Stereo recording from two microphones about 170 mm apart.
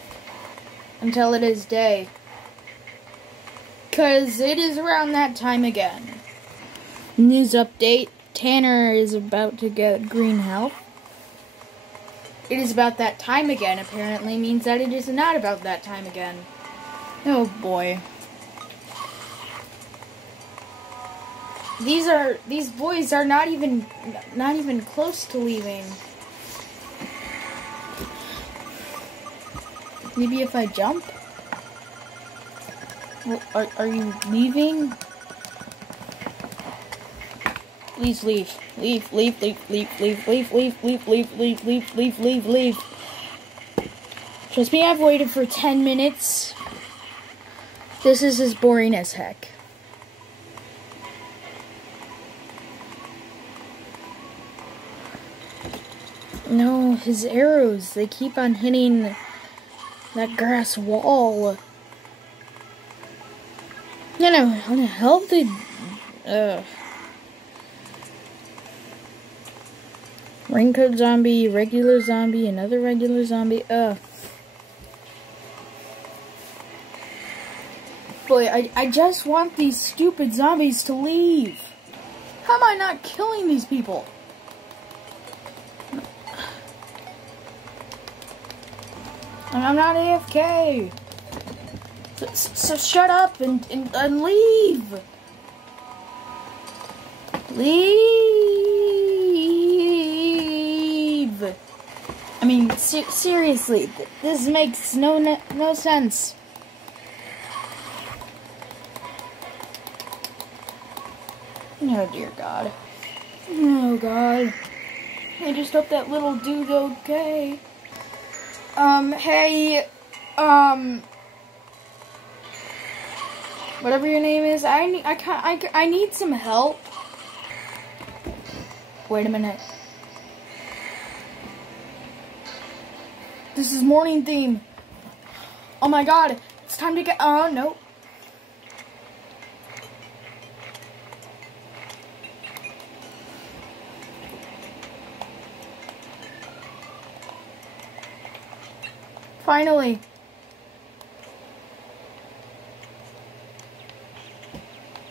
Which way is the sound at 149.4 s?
10° right (ahead or behind).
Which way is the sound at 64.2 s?
5° left (ahead or behind).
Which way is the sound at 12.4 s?
5° right (ahead or behind).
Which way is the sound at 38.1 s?
5° right (ahead or behind).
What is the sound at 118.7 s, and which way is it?
A woman's voice, 10° right (ahead or behind).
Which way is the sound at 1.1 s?
5° right (ahead or behind).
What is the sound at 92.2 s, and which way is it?
A woman's voice, 5° right (ahead or behind).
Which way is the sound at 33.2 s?
5° right (ahead or behind).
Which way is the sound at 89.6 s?
10° right (ahead or behind).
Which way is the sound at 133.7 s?
10° right (ahead or behind).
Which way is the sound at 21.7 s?
5° right (ahead or behind).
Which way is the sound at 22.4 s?
5° right (ahead or behind).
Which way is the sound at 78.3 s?
10° right (ahead or behind).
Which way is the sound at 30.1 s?
10° right (ahead or behind).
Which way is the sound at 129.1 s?
10° right (ahead or behind).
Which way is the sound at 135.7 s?
5° right (ahead or behind).